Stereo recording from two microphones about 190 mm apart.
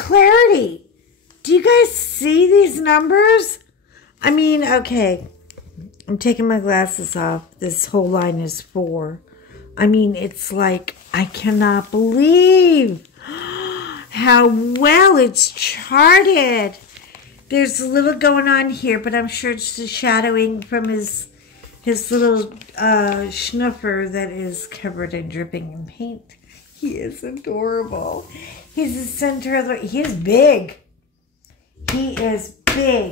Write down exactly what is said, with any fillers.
clarity. Do you guys see these numbers? I mean, okay, I'm taking my glasses off. This whole line is four. I mean, it's like, I cannot believe how well it's charted. There's a little going on here, but I'm sure it's the shadowing from his his little uh, schnuffer that is covered and dripping in paint. He is adorable. He's the center of the, he is big. He is big.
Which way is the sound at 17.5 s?
55° left (ahead or behind).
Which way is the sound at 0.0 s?
55° left (ahead or behind).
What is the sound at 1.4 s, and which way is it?
A woman's voice, 60° left (ahead or behind).